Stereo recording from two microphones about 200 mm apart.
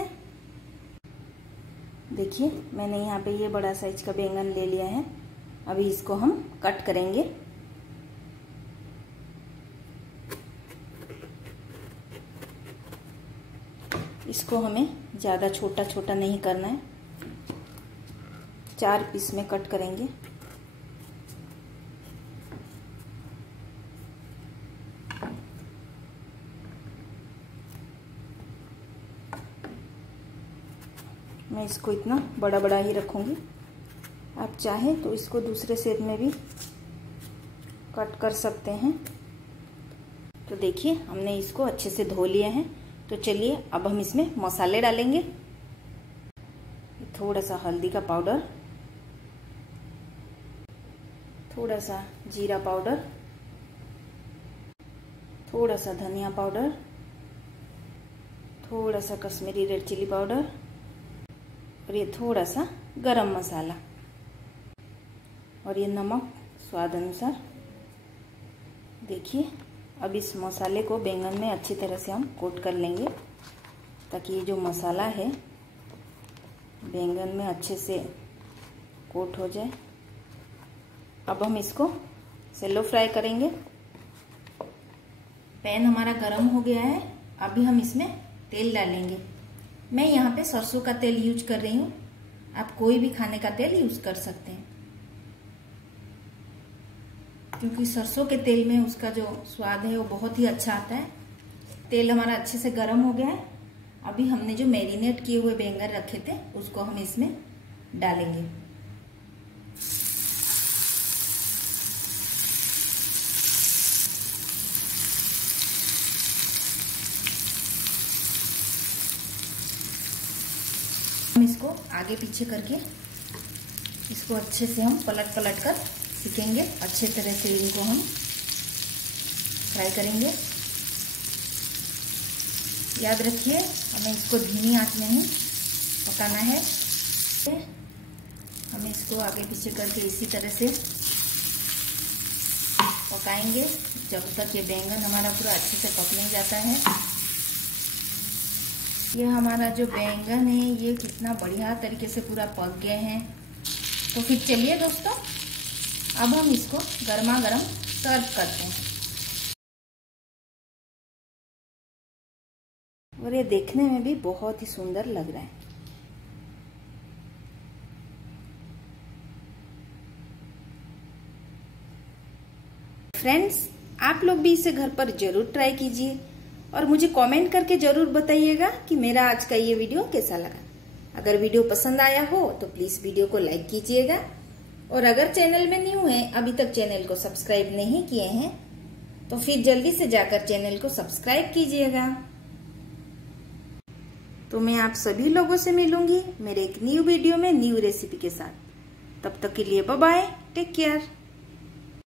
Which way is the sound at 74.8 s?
15° left (ahead or behind).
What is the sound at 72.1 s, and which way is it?
A woman's voice, 10° left (ahead or behind).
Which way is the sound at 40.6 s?
5° left (ahead or behind).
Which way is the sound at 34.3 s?
15° left (ahead or behind).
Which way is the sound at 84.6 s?
5° left (ahead or behind).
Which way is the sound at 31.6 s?
15° left (ahead or behind).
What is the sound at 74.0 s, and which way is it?
A woman's voice, 5° left (ahead or behind).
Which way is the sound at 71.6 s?
30° left (ahead or behind).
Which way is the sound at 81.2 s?
Centre (ahead or behind).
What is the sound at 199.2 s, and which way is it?
A woman's voice, 5° left (ahead or behind).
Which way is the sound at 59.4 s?
10° left (ahead or behind).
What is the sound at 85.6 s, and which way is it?
A woman's voice, 35° right (ahead or behind).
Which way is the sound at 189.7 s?
30° left (ahead or behind).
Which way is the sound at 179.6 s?
15° left (ahead or behind).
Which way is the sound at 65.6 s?
10° left (ahead or behind).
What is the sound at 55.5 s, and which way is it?
A woman's voice, 10° left (ahead or behind).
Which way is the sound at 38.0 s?
15° left (ahead or behind).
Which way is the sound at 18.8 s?
15° left (ahead or behind).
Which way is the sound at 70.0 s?
10° left (ahead or behind).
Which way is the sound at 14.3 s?
30° left (ahead or behind).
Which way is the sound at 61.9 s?
Centre (ahead or behind).